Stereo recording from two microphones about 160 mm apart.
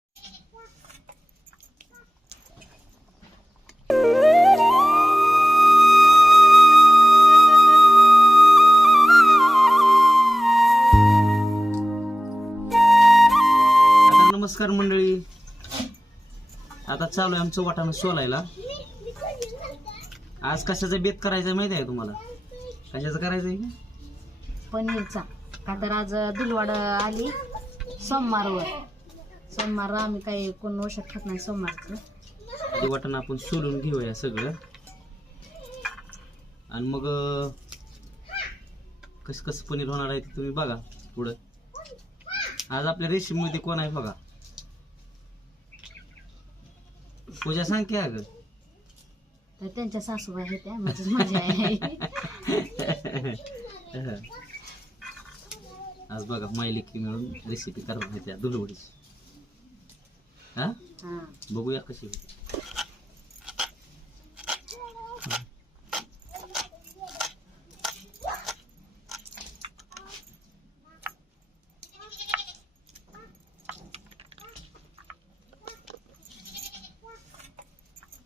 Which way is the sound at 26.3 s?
Centre (ahead or behind).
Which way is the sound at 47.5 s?
20° left (ahead or behind).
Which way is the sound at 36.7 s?
20° left (ahead or behind).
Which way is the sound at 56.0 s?
20° left (ahead or behind).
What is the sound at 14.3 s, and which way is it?
Telephone dialing, 20° left (ahead or behind).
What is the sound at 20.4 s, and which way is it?
Speech, 20° left (ahead or behind).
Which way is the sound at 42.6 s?
20° left (ahead or behind).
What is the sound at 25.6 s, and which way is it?
Speech, 15° right (ahead or behind).